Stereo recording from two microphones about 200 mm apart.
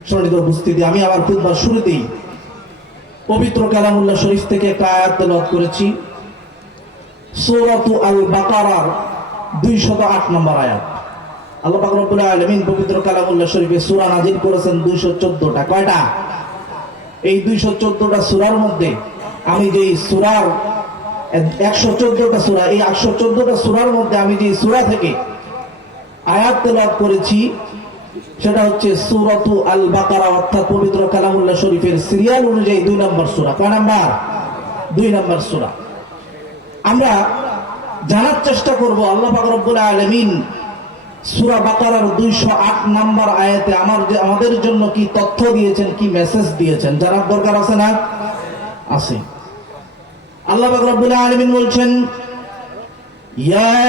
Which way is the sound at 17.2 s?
40° right (ahead or behind).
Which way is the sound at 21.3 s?
40° right (ahead or behind).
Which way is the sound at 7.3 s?
40° right (ahead or behind).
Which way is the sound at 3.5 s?
40° right (ahead or behind).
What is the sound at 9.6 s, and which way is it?
A man's voice, 40° right (ahead or behind).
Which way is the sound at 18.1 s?
40° right (ahead or behind).